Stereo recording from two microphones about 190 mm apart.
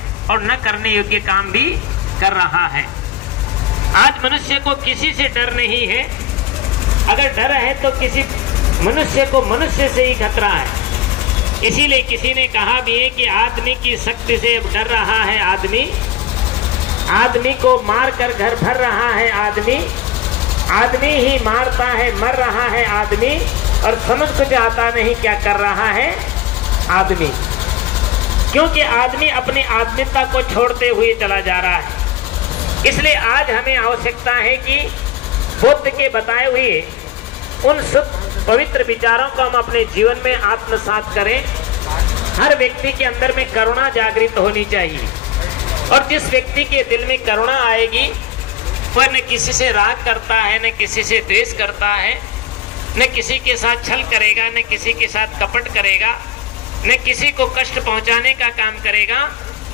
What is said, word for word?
और न करने योग्य काम भी कर रहा है। आज मनुष्य को किसी से डर नहीं है। अगर डर है तो किसी मनुष्य को मनुष्य से ही खतरा है। इसीलिए किसी ने कहा भी है कि आदमी की शक्ति से डर रहा है आदमी, आदमी को मार कर घर भर रहा है आदमी, आदमी ही मारता है मर रहा है आदमी, और समझ कुछ आता नहीं क्या कर रहा है आदमी। क्योंकि आदमी अपनी आत्मीयता को छोड़ते हुए चला जा रहा है। इसलिए आज हमें आवश्यकता है कि बुद्ध के बताए हुए उन शुद्ध पवित्र विचारों को हम अपने जीवन में आत्मसात करें। हर व्यक्ति के अंदर में करुणा जागृत होनी चाहिए, और जिस व्यक्ति के दिल में करुणा आएगी वह न किसी से राग करता है, न किसी से द्वेष करता है, न किसी के साथ छल करेगा, न किसी के साथ कपट करेगा, न किसी को कष्ट पहुंचाने का काम करेगा,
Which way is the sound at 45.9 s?
60° left (ahead or behind).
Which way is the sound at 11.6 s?
20° right (ahead or behind).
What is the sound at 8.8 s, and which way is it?
Speech, 15° right (ahead or behind).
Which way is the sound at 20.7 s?
10° right (ahead or behind).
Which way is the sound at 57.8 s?
50° left (ahead or behind).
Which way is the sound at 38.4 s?
25° left (ahead or behind).